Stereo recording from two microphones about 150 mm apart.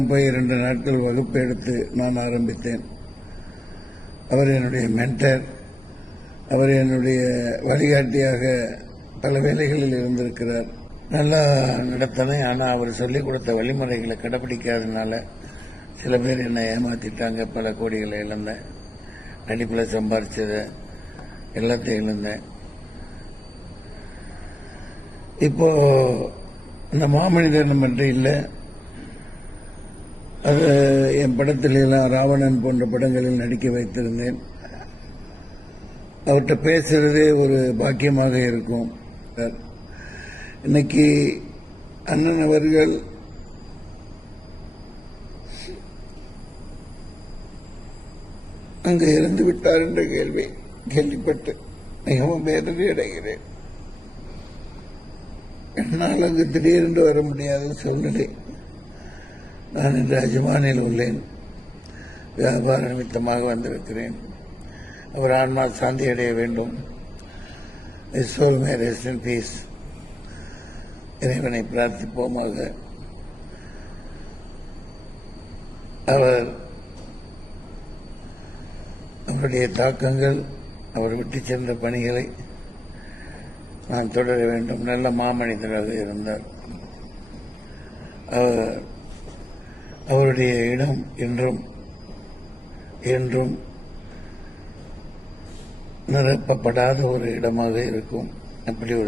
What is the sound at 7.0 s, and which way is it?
A man's voice, 15° right (ahead or behind).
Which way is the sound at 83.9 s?
15° right (ahead or behind).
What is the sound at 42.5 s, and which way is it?
A man's voice, 10° right (ahead or behind).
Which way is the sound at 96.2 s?
10° right (ahead or behind).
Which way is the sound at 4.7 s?
15° right (ahead or behind).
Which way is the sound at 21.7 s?
10° right (ahead or behind).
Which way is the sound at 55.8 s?
10° right (ahead or behind).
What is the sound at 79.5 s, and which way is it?
A man's voice, 15° right (ahead or behind).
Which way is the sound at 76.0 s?
10° right (ahead or behind).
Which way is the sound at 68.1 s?
15° right (ahead or behind).